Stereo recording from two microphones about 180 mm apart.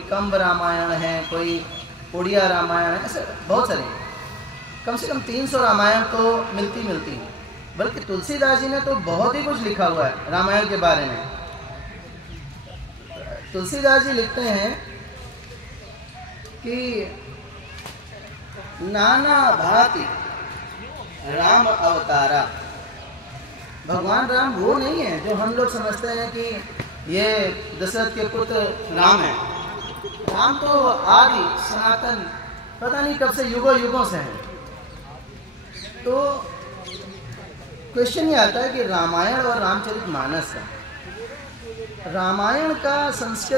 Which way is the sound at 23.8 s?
65° right (ahead or behind).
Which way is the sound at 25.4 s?
30° right (ahead or behind).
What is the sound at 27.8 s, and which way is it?
A man's voice, 30° right (ahead or behind).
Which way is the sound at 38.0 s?
20° right (ahead or behind).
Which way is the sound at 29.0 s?
40° right (ahead or behind).